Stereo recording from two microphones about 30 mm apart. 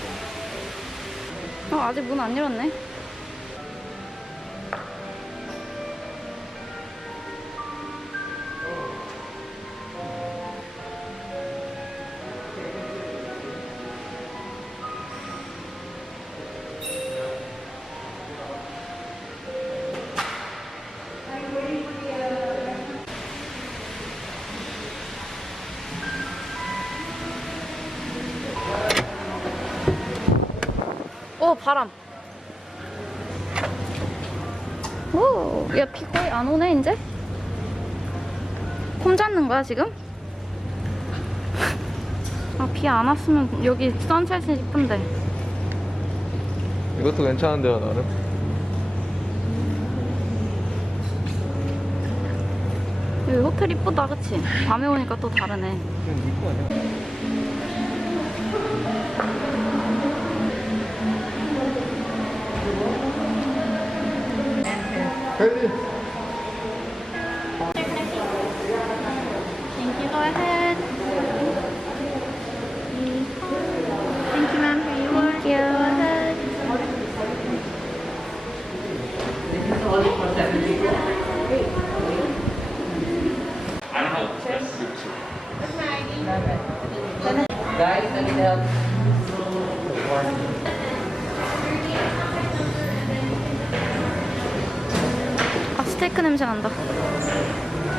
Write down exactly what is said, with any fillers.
어, 아직 문 안 열었네. 오, 바람. 오, 야, 비 거의 안 오네, 이제? 폼 잡는 거야, 지금? 아, 비 안 왔으면 여기 선셋이 이쁜데. 이것도 괜찮은데요, 나름? 여기 호텔 이쁘다, 그치? 밤에 오니까 또 다르네. 이거 아니야? Thank you, go ahead. Thank you, ma'am, for your work. Thank you. Go ahead. I don't know. That's good too. Where's my I D? Guys, I need help. 스테이크 냄새 난다.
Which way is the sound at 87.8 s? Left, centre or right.
Centre.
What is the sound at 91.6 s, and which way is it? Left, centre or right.
Music, centre.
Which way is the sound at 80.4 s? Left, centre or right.
Centre.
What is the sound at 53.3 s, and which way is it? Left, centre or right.
Speech, centre.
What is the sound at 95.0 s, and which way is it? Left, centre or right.
Music, centre.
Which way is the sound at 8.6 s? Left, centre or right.
Centre.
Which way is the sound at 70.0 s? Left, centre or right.
Centre.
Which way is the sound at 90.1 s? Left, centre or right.
Centre.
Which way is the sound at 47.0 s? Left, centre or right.
Left.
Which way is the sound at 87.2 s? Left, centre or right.
Centre.